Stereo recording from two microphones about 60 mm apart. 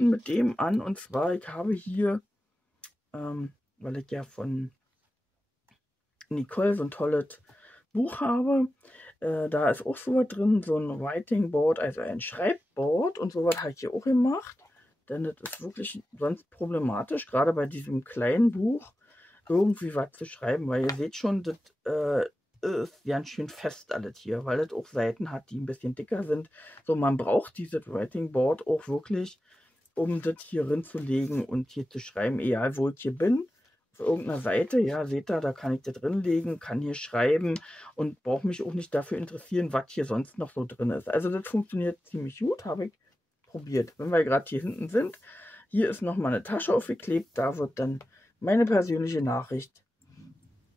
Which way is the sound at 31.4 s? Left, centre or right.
Centre.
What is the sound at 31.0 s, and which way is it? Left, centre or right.
Speech, centre.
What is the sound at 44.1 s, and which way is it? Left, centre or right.
Speech, left.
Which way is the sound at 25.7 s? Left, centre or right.
Left.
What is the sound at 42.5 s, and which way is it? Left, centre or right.
Speech, left.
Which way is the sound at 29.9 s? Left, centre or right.
Left.